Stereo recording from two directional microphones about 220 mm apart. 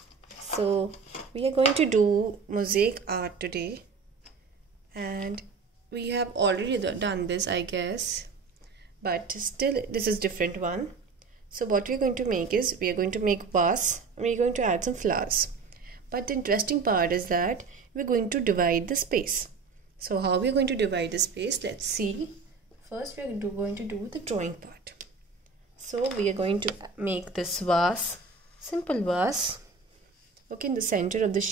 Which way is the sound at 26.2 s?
30° right (ahead or behind).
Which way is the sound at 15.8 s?
40° right (ahead or behind).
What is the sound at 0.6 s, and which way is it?
A woman's voice, 25° right (ahead or behind).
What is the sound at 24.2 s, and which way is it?
Speech, 30° right (ahead or behind).